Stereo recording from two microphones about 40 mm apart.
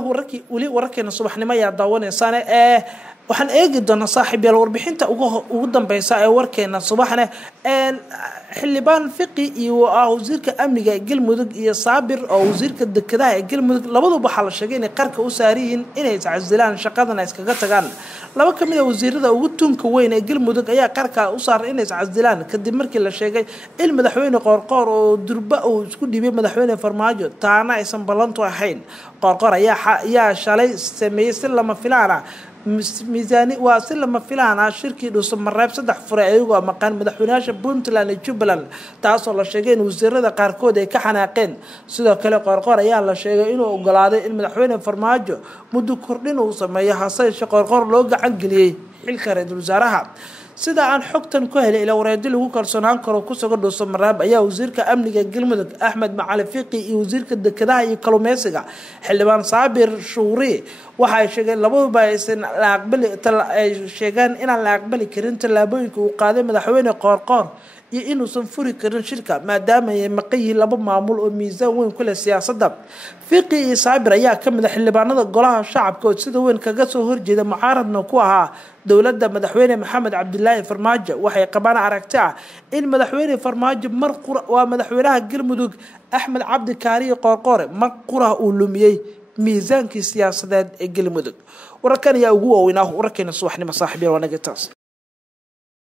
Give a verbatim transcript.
wararkii wali wararkeena subaxnimo ayaa daawanaysan ee waxaan eegi doonaa saaxiibayaal warbixinta ugu ugu dambaysa ee warkeena subaxna ee xildhibaan fiqi iyo wasiirka amniga galmudug iyo saabir oo wasiirka dekedaha ee galmudug labaduba waxa la sheegay in qarka u saariyeen inay iscasilaan shaqadana iskaga tagaan laba kamid ah wasiirada ugu tunka weyn ee galmudug ayaa qarka u saaray inay iscasilaan kadib markii la sheegay in madaxweyne qoorqoor oo durba uu isku dhibay madaxweyne farmaajo taana aysan ballanto ahayn qoorqoor ayaa ayaa shalay sameeyay si lama filaan ah miisaani waa si lama filaana shirkii dhuuso mareeb saddex fure ayagoo maqan madaxweynaha Puntland iyo Jubaland taas oo la sheegay in wasiirada qaarkood ay ka xanaaqeen sidoo kale qoorqoor ayaa la sheegay inuu ogolaaday in madaxweyne farmaajo muddo kordhin uu sameeyo hase qoorqoor loo gacan galiyay xilka ra'iisul wasaaraha sida aan xogtan ku helay ila wareedi lagu kalsoonaan karo ku soo dhuuso mareeb ayaa wasiirka amniga galmudug Axmed Macalin Fiqi iyo wasiirka dekedaha iyo kalluumeysiga xildhibaan Saabir Shuuri waxa ay sheegeen labaduba aysan la aqbali ay sheegaan in aan la aqbali karin talaabooyinka uu qaaday madaxweyne qoorqoor iyo inuu san furi karin shirka maadaama ay maqayii laba maamul oo miisaan weyn ku leh siyaasadda Fiqi iyo Saabir ayaa ka mid ah xildhibaanada golaha shacabka oo sida weyn kaga soo horjeeda mucaaradna ku ahaa dawladda madaxweyne Maxamed Cabdullaahi Farmaajo waxay qabaan aragti ah in madaxweyne Farmaajo mar qura waa madaxweynaha galmudug Axmed Cabdi Kaariye Qoorqoor mar qura uu lumiyay miisaankii siyaasadeed ee galmudug wararkan ayaa ugu waaweynaa wararkeena subaxnimo saaxiibayaal wanaagtaas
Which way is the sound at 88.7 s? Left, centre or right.
Centre.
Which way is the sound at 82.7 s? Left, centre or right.
Centre.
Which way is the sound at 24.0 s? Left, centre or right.
Right.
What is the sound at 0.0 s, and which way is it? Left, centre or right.
Speech, right.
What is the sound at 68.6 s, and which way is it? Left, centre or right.
Speech, centre.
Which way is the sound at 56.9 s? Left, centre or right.
Right.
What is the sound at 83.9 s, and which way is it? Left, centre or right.
A man's voice, right.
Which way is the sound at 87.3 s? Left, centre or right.
Centre.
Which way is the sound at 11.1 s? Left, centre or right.
Right.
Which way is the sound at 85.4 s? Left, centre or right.
Right.